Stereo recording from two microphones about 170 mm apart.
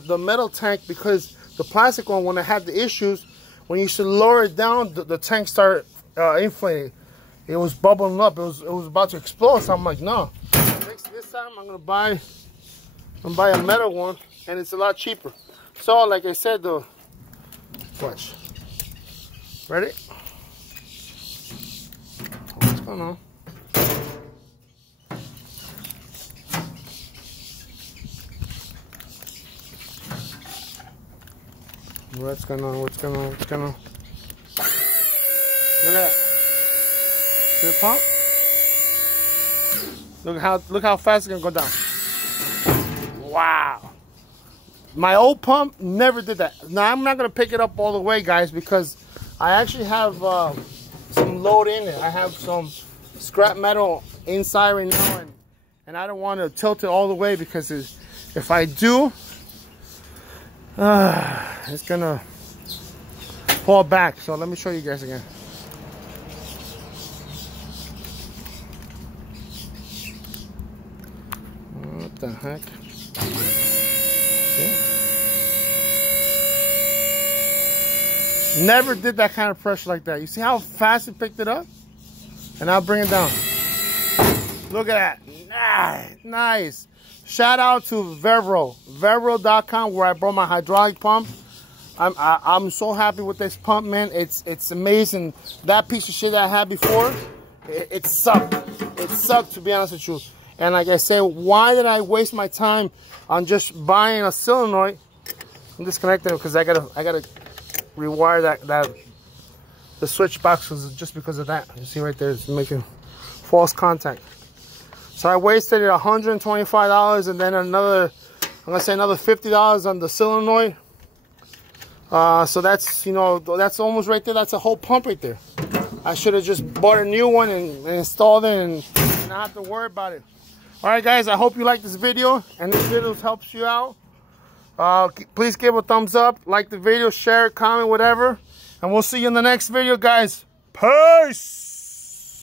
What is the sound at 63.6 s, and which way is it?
Speech, 5° right (ahead or behind).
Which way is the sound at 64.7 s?
5° left (ahead or behind).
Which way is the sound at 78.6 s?
15° left (ahead or behind).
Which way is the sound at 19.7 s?
15° left (ahead or behind).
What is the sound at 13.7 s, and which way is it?
Speech, 25° left (ahead or behind).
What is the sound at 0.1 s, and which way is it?
Speech, 30° left (ahead or behind).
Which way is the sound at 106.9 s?
30° left (ahead or behind).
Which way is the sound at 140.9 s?
15° left (ahead or behind).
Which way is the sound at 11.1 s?
25° left (ahead or behind).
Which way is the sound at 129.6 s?
10° left (ahead or behind).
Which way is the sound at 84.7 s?
15° left (ahead or behind).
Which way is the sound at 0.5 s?
15° left (ahead or behind).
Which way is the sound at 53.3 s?
35° left (ahead or behind).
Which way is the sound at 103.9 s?
10° left (ahead or behind).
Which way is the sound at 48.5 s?
25° left (ahead or behind).